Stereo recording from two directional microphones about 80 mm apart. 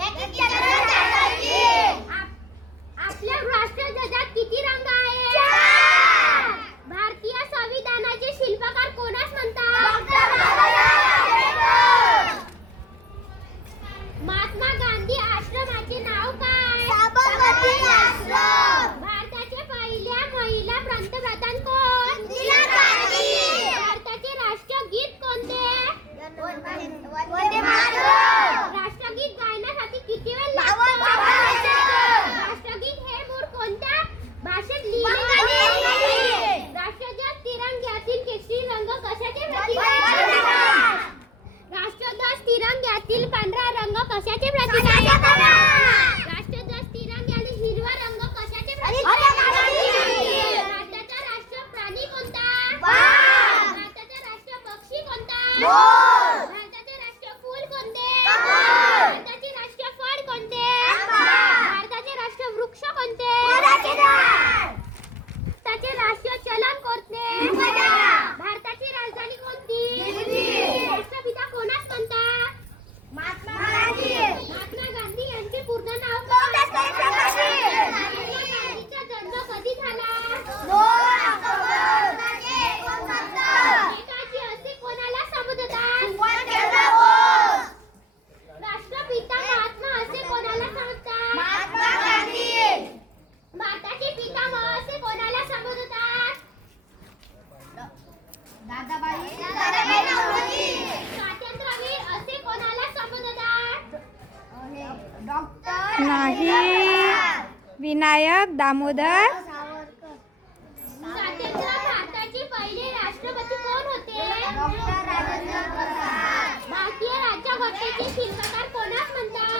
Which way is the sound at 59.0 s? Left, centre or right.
Right.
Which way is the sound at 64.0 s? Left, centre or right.
Centre.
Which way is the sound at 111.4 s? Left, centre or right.
Right.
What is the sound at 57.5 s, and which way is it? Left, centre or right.
Children playing, right.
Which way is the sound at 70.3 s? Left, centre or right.
Right.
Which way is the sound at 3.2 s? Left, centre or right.
Right.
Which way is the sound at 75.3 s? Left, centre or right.
Right.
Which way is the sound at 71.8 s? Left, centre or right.
Right.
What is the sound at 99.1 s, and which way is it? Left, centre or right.
Children playing, centre.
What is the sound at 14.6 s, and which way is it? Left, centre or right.
Children playing, right.